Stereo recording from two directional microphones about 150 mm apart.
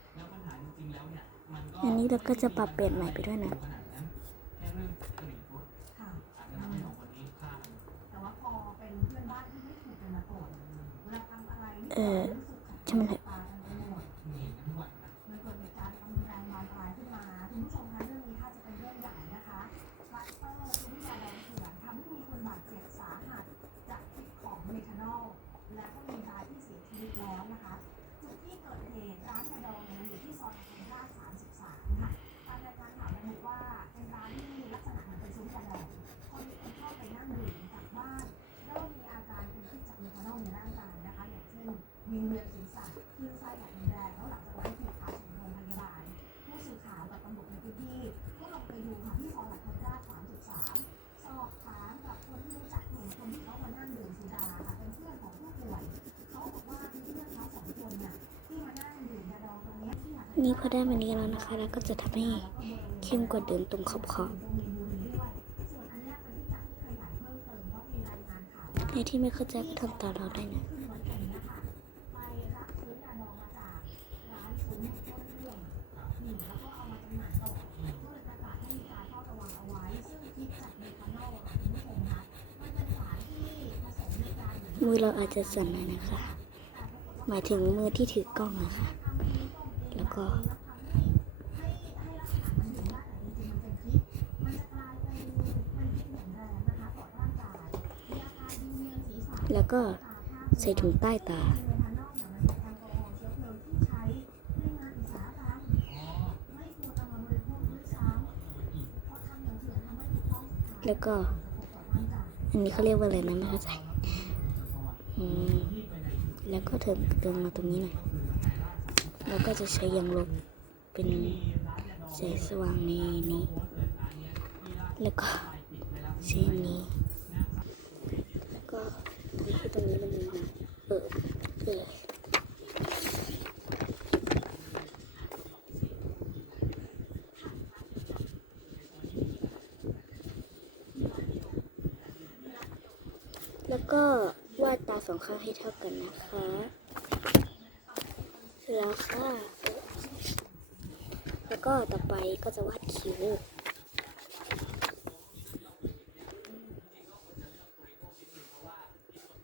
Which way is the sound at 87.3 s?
30° right (ahead or behind).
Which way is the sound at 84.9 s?
30° right (ahead or behind).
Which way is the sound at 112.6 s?
30° right (ahead or behind).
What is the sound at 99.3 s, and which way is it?
A woman's voice, 30° right (ahead or behind).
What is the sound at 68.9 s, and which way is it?
A woman's voice, 25° right (ahead or behind).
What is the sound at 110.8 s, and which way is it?
Speech, 25° right (ahead or behind).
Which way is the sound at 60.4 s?
25° right (ahead or behind).